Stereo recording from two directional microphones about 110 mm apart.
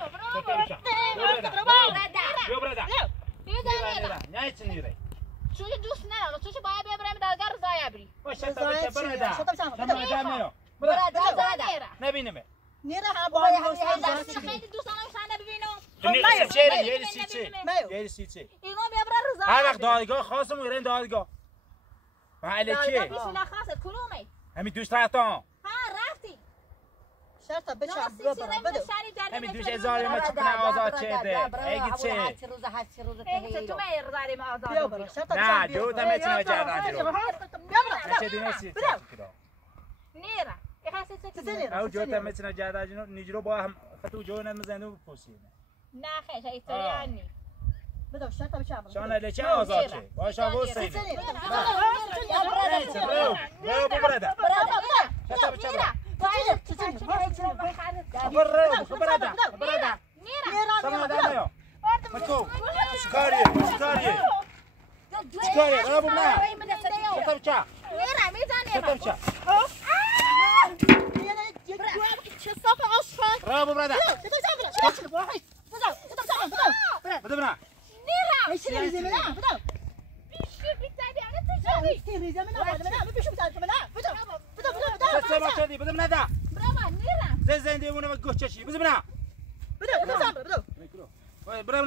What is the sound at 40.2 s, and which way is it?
Speech, 10° right (ahead or behind).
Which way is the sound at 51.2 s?
20° left (ahead or behind).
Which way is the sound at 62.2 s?
35° right (ahead or behind).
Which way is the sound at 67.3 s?
40° right (ahead or behind).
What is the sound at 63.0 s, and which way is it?
Speech, 30° right (ahead or behind).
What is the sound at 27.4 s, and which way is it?
Speech, centre (ahead or behind).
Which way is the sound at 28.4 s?
25° left (ahead or behind).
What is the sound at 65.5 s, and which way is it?
Speech, 25° right (ahead or behind).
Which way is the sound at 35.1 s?
25° right (ahead or behind).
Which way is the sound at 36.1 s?
10° right (ahead or behind).